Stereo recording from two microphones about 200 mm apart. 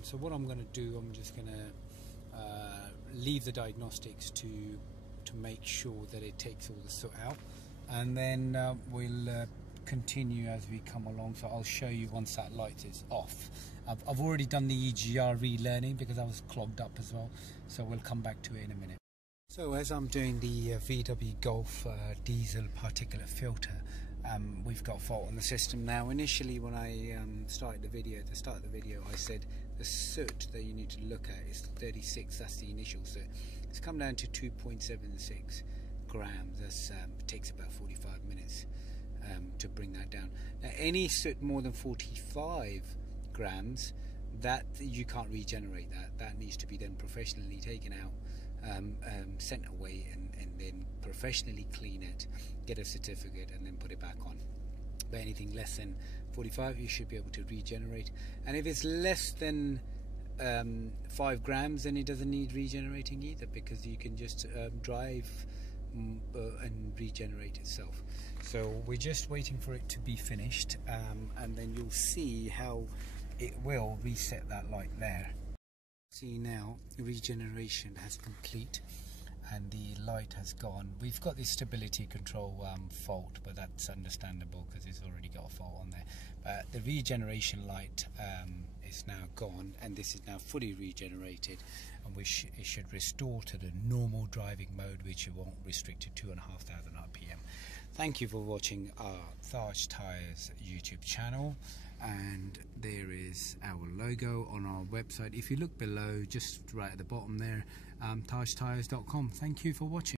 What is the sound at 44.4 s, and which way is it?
Speech, 20° right (ahead or behind).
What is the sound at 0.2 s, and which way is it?
A man's voice, 40° right (ahead or behind).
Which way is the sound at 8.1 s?
20° right (ahead or behind).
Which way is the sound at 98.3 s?
35° right (ahead or behind).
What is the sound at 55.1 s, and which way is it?
Speech, 15° right (ahead or behind).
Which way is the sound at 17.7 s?
20° right (ahead or behind).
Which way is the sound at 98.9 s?
25° right (ahead or behind).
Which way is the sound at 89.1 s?
15° right (ahead or behind).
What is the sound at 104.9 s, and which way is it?
Speech, 20° right (ahead or behind).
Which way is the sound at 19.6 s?
15° right (ahead or behind).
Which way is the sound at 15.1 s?
25° right (ahead or behind).